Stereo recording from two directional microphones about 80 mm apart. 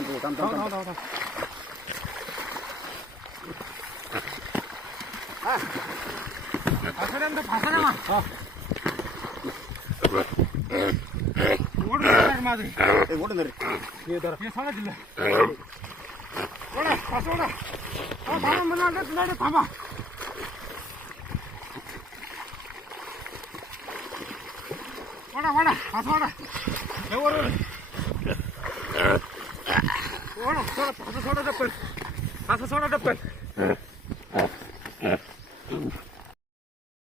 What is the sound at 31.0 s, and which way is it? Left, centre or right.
Speech, centre.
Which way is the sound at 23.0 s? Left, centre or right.
Centre.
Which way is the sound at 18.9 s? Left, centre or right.
Centre.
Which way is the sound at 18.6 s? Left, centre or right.
Centre.